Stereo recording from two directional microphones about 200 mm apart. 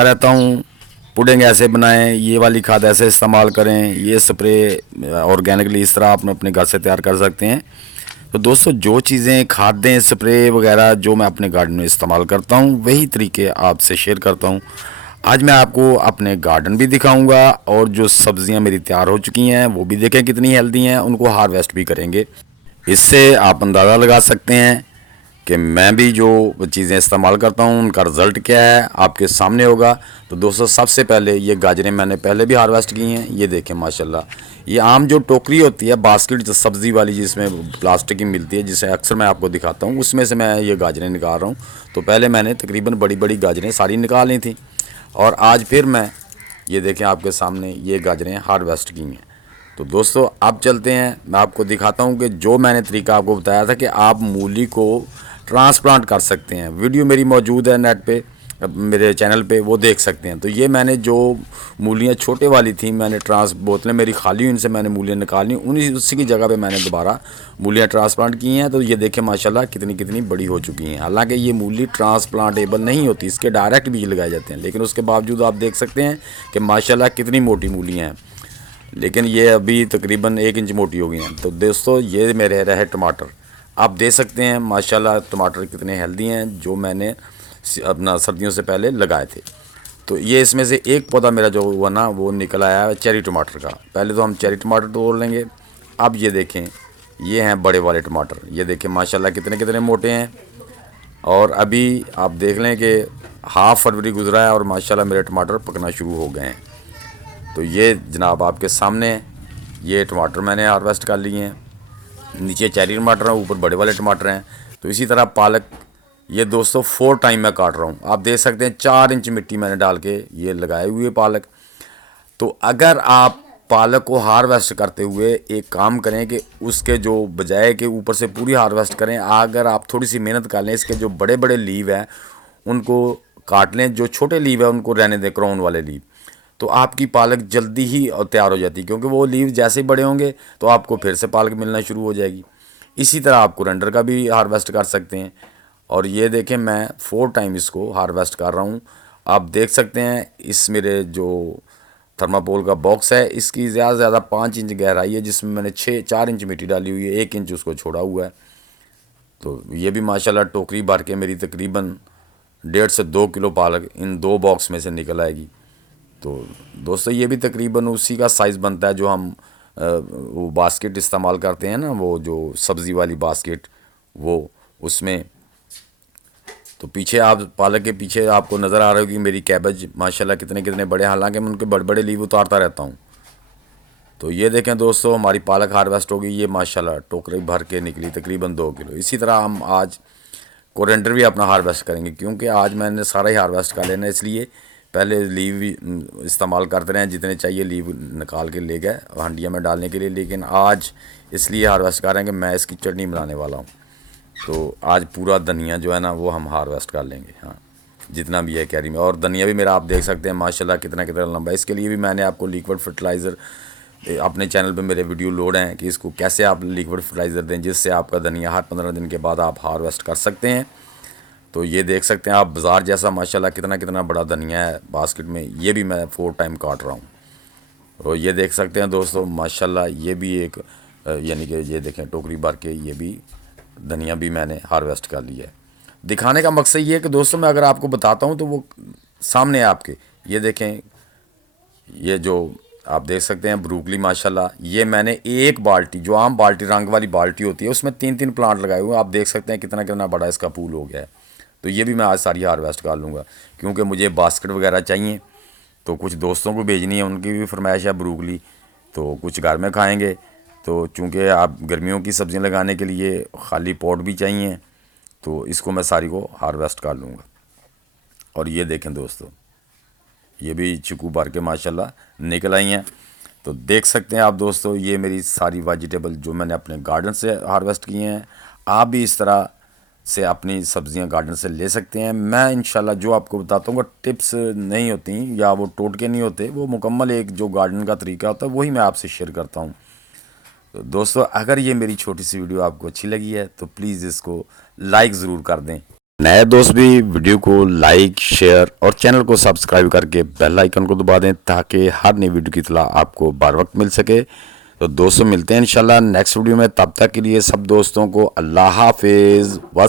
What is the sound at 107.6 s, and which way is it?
Speech, 25° right (ahead or behind).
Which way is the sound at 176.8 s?
25° right (ahead or behind).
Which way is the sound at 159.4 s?
20° right (ahead or behind).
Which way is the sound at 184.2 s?
30° right (ahead or behind).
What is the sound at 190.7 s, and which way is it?
Speech, 25° right (ahead or behind).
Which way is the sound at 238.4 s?
20° right (ahead or behind).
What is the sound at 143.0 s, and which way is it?
Speech, 20° right (ahead or behind).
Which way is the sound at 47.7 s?
25° right (ahead or behind).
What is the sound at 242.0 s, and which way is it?
Speech, 25° right (ahead or behind).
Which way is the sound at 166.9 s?
25° right (ahead or behind).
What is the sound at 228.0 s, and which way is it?
Speech, 25° right (ahead or behind).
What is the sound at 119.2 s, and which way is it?
Speech, 20° right (ahead or behind).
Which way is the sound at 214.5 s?
25° right (ahead or behind).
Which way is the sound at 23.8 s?
35° right (ahead or behind).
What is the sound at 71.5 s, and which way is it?
Speech, 25° right (ahead or behind).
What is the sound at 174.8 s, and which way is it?
Speech, 25° right (ahead or behind).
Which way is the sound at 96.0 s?
25° right (ahead or behind).